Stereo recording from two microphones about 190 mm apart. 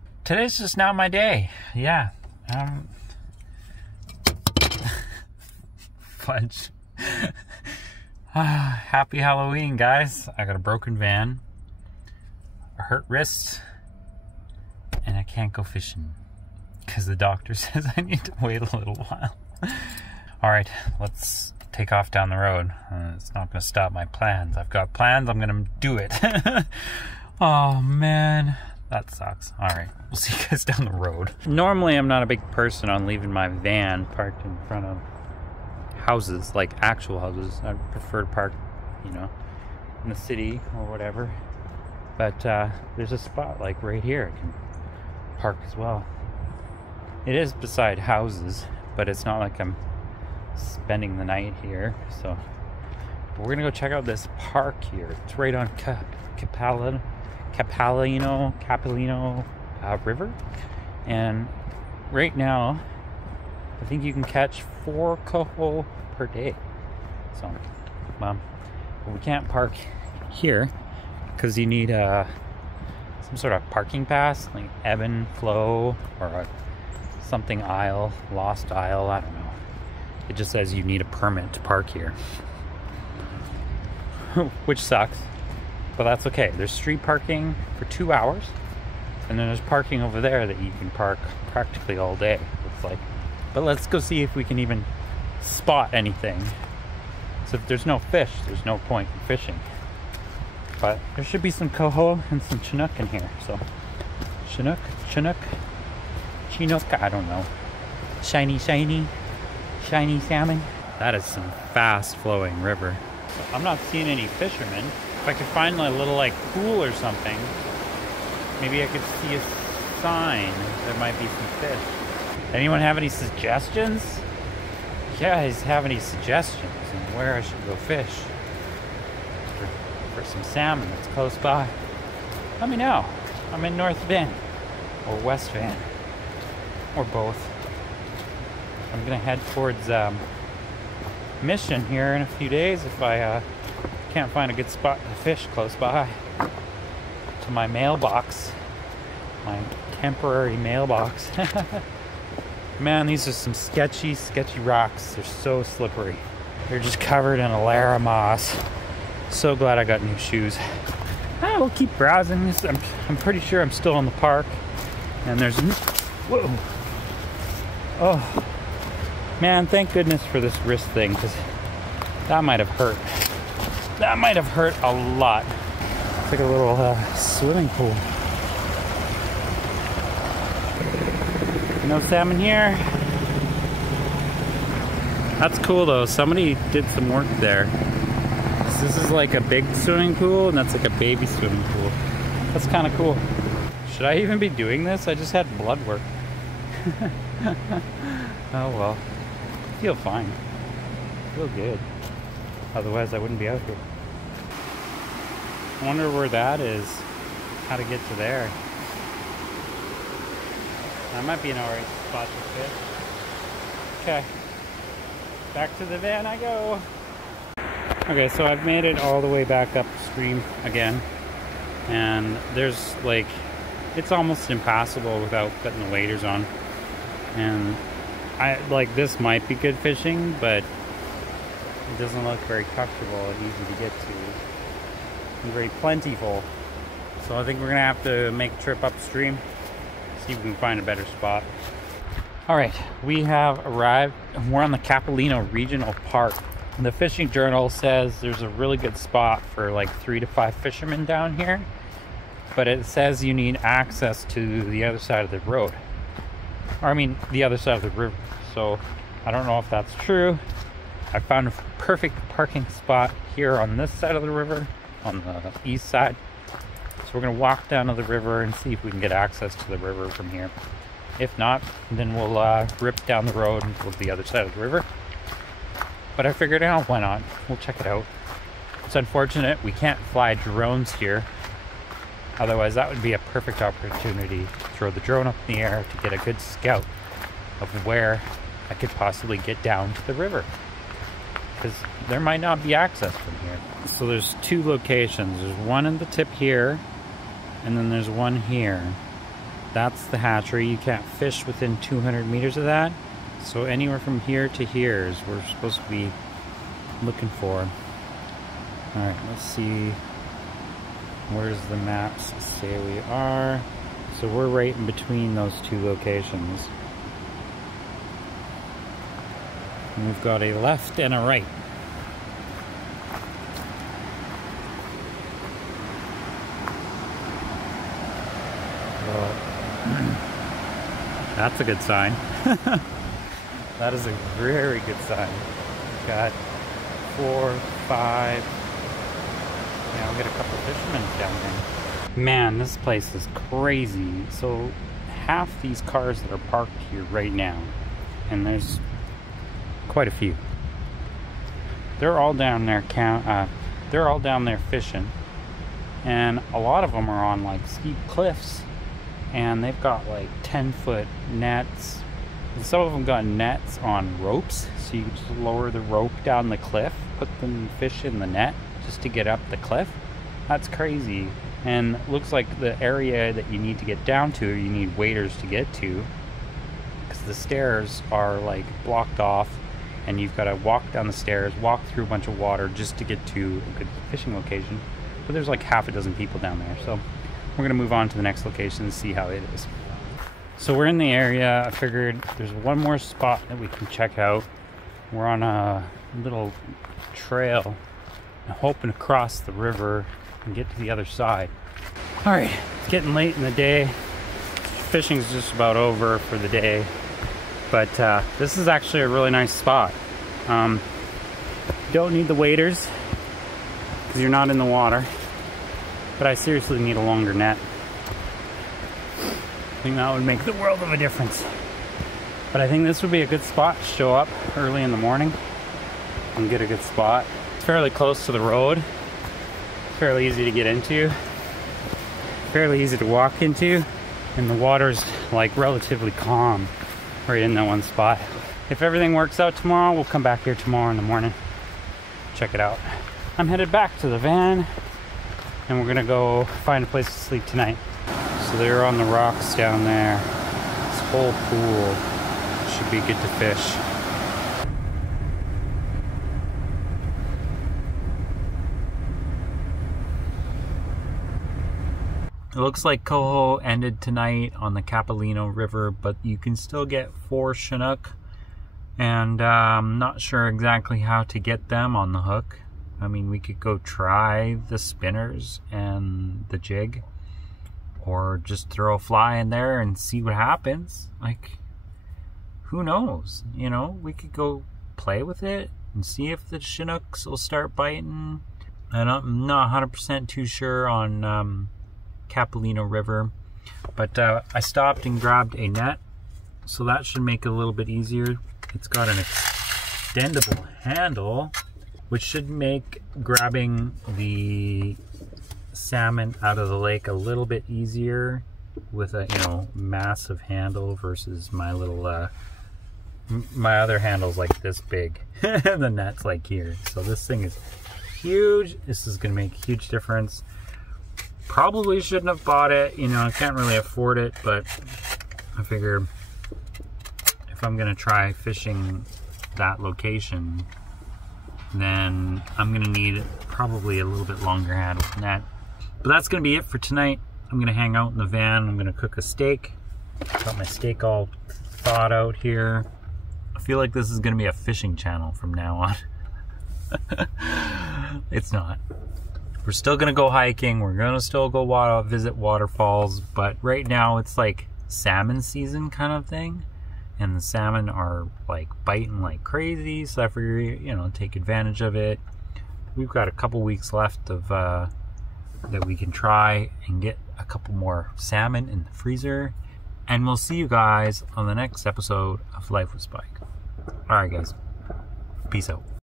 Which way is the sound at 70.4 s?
25° right (ahead or behind).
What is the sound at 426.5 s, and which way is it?
Speech, 10° right (ahead or behind).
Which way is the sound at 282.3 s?
Centre (ahead or behind).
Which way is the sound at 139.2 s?
Centre (ahead or behind).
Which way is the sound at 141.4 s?
Centre (ahead or behind).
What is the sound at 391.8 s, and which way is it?
Speech, 5° left (ahead or behind).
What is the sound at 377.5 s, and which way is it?
Speech, 5° left (ahead or behind).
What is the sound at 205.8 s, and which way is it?
Speech, centre (ahead or behind).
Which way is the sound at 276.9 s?
Centre (ahead or behind).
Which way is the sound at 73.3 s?
Centre (ahead or behind).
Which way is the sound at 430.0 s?
5° left (ahead or behind).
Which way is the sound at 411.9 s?
10° right (ahead or behind).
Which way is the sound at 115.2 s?
Centre (ahead or behind).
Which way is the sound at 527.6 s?
5° right (ahead or behind).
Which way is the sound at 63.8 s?
Centre (ahead or behind).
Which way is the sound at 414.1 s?
15° right (ahead or behind).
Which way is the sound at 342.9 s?
5° right (ahead or behind).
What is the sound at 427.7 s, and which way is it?
Speech, centre (ahead or behind).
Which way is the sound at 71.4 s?
45° right (ahead or behind).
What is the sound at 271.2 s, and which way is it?
Speech, 5° left (ahead or behind).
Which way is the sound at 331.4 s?
10° right (ahead or behind).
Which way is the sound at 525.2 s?
Centre (ahead or behind).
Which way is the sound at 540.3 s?
15° left (ahead or behind).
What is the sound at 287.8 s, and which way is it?
Speech, centre (ahead or behind).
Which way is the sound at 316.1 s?
10° right (ahead or behind).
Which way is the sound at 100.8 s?
10° left (ahead or behind).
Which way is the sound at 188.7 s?
25° right (ahead or behind).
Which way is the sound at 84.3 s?
5° left (ahead or behind).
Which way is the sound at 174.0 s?
5° right (ahead or behind).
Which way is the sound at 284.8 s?
Centre (ahead or behind).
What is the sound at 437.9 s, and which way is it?
Speech, 10° right (ahead or behind).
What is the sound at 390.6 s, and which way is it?
Speech, 5° left (ahead or behind).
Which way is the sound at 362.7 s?
Centre (ahead or behind).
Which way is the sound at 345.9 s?
Centre (ahead or behind).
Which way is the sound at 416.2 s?
10° right (ahead or behind).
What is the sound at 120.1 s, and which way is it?
Speech, 5° left (ahead or behind).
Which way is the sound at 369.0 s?
5° left (ahead or behind).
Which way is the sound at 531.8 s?
10° right (ahead or behind).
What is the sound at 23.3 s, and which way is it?
Speech, 5° left (ahead or behind).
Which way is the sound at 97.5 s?
5° left (ahead or behind).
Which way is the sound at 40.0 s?
Centre (ahead or behind).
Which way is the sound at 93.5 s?
5° left (ahead or behind).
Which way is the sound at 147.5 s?
Centre (ahead or behind).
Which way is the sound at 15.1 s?
10° left (ahead or behind).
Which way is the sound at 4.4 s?
30° left (ahead or behind).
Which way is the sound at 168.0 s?
15° left (ahead or behind).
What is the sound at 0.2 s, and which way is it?
Speech, 5° left (ahead or behind).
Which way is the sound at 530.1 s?
5° right (ahead or behind).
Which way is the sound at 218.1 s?
35° right (ahead or behind).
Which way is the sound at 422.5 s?
10° right (ahead or behind).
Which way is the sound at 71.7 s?
60° right (ahead or behind).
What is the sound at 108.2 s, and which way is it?
Speech, centre (ahead or behind).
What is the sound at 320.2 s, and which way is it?
Speech, 30° right (ahead or behind).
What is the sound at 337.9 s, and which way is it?
Speech, 10° right (ahead or behind).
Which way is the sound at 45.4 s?
Centre (ahead or behind).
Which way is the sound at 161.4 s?
10° left (ahead or behind).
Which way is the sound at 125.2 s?
Centre (ahead or behind).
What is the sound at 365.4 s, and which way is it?
Speech, 5° left (ahead or behind).